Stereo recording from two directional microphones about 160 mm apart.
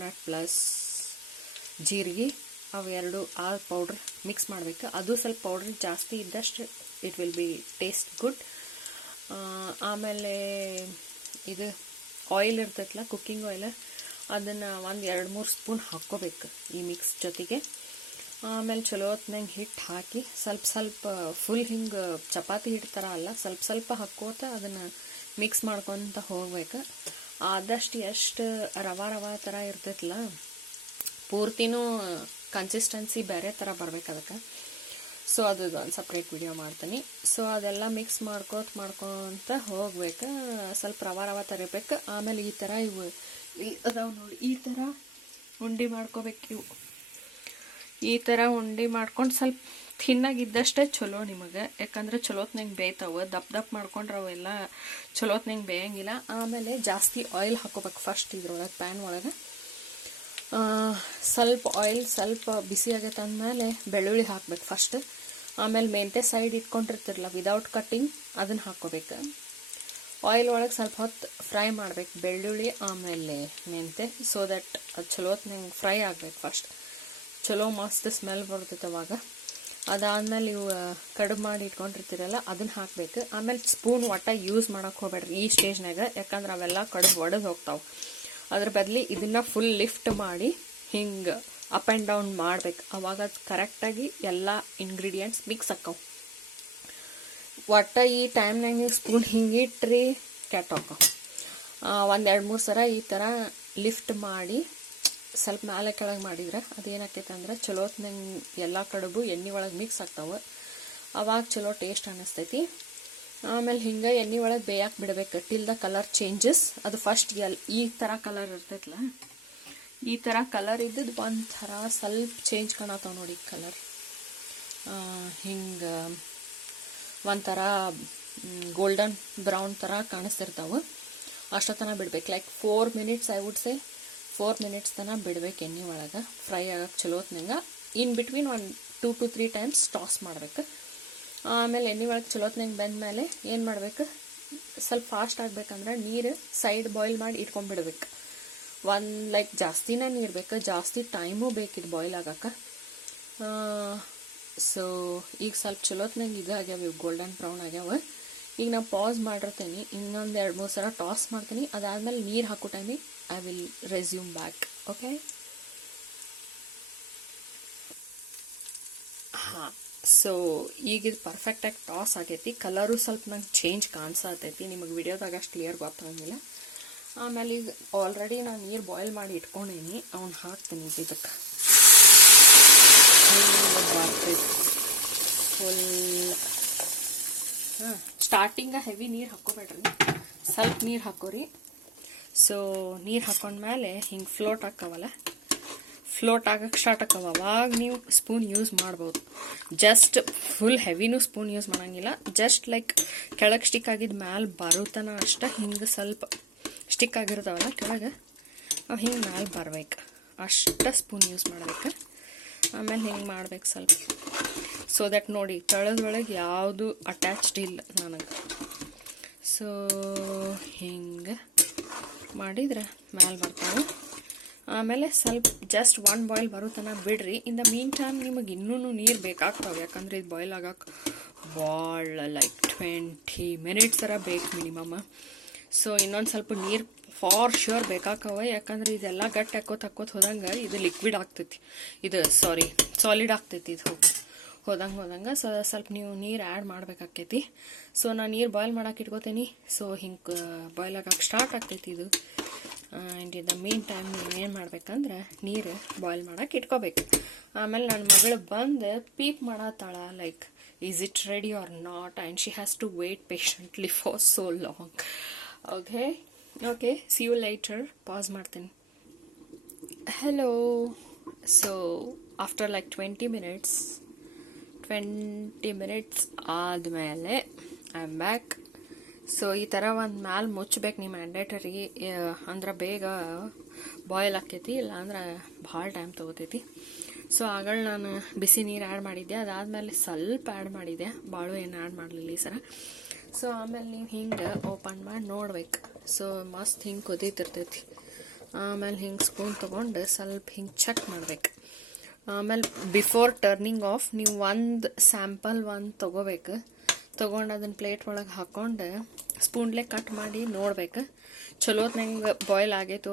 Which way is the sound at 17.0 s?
10° right (ahead or behind).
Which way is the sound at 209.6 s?
15° right (ahead or behind).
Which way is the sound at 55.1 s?
5° right (ahead or behind).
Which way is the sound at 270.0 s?
10° right (ahead or behind).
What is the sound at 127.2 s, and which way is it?
Speech, 20° right (ahead or behind).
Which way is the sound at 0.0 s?
20° right (ahead or behind).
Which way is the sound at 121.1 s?
25° right (ahead or behind).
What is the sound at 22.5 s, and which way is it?
Frying, 25° right (ahead or behind).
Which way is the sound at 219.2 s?
10° right (ahead or behind).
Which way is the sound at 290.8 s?
10° right (ahead or behind).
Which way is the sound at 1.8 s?
15° right (ahead or behind).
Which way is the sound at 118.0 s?
15° right (ahead or behind).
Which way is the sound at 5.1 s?
10° right (ahead or behind).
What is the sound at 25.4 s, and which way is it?
Frying, 20° right (ahead or behind).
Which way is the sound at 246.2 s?
15° right (ahead or behind).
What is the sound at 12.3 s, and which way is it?
Speech, 15° right (ahead or behind).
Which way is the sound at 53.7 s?
25° right (ahead or behind).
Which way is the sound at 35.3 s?
20° right (ahead or behind).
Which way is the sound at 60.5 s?
20° right (ahead or behind).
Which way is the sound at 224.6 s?
10° right (ahead or behind).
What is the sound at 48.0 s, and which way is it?
Speech, 5° right (ahead or behind).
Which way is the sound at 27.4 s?
15° right (ahead or behind).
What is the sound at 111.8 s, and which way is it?
Speech, 25° right (ahead or behind).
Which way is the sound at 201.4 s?
10° right (ahead or behind).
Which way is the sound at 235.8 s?
5° right (ahead or behind).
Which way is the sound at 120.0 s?
10° right (ahead or behind).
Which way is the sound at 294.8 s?
15° right (ahead or behind).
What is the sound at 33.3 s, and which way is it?
Frying, 20° right (ahead or behind).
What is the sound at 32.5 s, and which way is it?
Speech, centre (ahead or behind).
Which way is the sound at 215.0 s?
10° right (ahead or behind).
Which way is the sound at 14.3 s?
10° right (ahead or behind).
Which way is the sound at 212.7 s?
15° right (ahead or behind).